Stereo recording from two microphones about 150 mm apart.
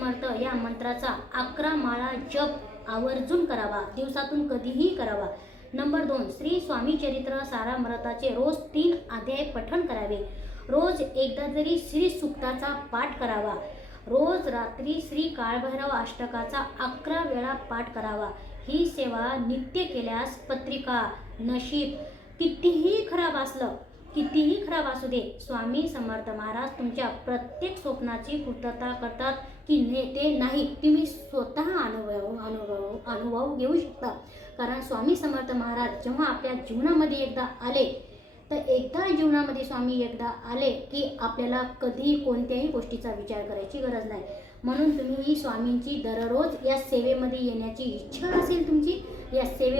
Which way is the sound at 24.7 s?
15° right (ahead or behind).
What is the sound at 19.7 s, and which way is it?
A woman's voice, 15° right (ahead or behind).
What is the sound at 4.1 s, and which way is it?
A woman's voice, 20° right (ahead or behind).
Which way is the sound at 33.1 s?
25° right (ahead or behind).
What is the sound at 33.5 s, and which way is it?
A child's voice, 20° right (ahead or behind).